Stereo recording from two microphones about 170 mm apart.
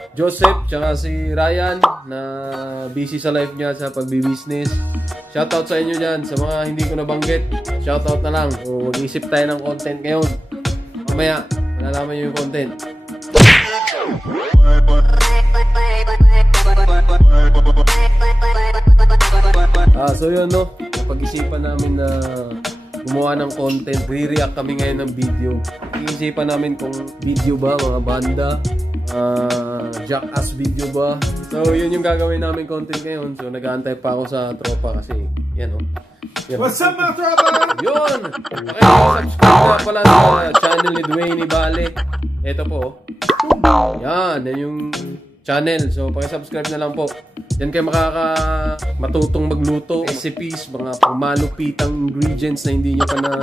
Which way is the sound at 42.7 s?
Centre (ahead or behind).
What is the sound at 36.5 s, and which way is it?
Speech, 20° right (ahead or behind).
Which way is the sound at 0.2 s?
10° right (ahead or behind).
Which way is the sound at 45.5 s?
Centre (ahead or behind).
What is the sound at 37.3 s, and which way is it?
Music, centre (ahead or behind).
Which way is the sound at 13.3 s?
Centre (ahead or behind).